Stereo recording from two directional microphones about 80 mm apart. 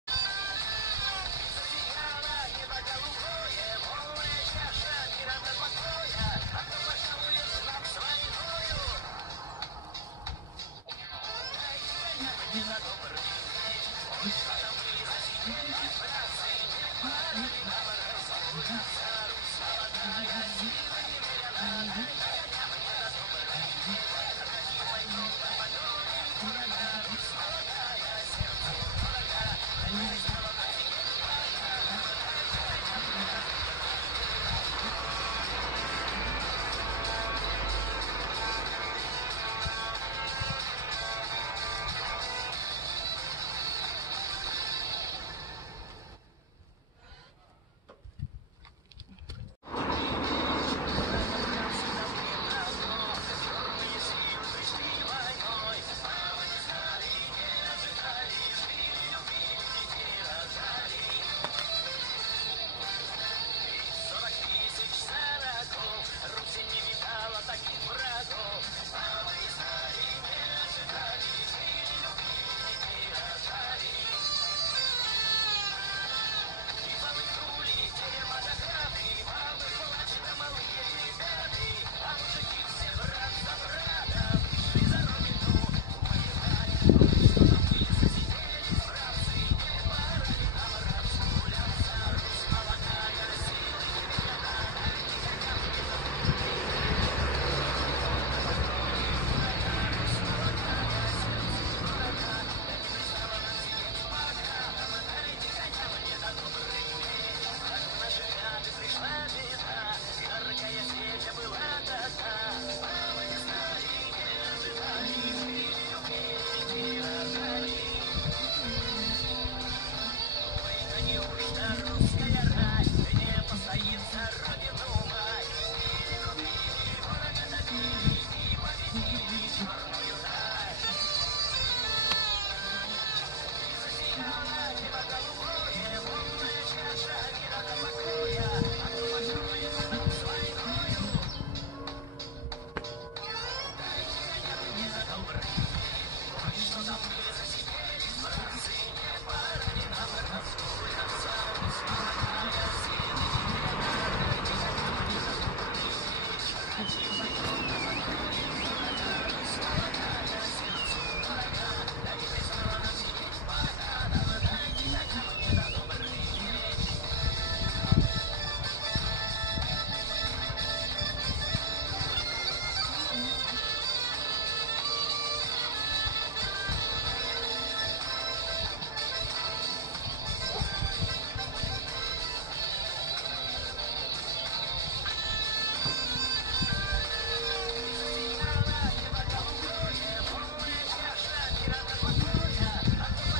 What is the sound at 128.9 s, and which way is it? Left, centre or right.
Music, right.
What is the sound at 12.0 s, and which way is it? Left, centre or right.
Music, right.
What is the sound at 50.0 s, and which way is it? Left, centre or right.
Vehicle, left.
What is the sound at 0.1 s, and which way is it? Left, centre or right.
Music, right.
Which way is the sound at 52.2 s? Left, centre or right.
Right.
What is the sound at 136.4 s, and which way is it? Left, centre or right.
Music, right.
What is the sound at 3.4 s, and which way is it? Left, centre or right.
Music, right.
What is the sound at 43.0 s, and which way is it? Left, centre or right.
Music, right.